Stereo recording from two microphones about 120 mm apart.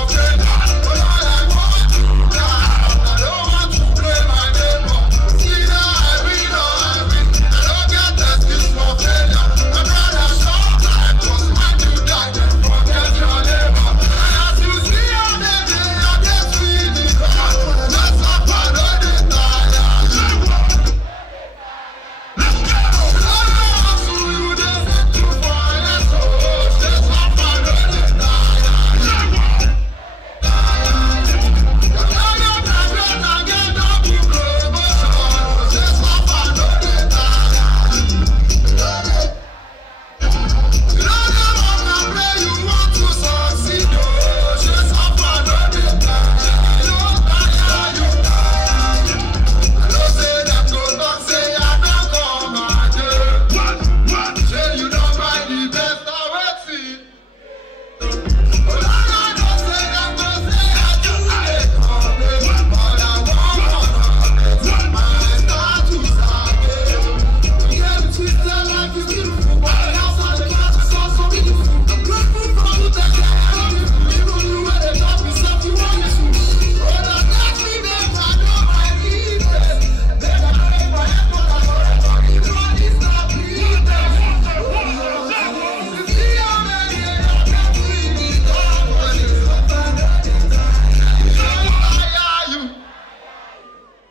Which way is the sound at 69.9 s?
45° right (ahead or behind).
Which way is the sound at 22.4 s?
25° left (ahead or behind).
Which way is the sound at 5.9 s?
25° left (ahead or behind).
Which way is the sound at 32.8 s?
15° left (ahead or behind).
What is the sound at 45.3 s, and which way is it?
Music, 20° left (ahead or behind).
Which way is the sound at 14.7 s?
15° left (ahead or behind).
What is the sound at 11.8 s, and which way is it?
Music, 25° left (ahead or behind).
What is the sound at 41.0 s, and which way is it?
Music, 30° left (ahead or behind).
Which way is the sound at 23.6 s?
20° left (ahead or behind).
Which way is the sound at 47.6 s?
20° left (ahead or behind).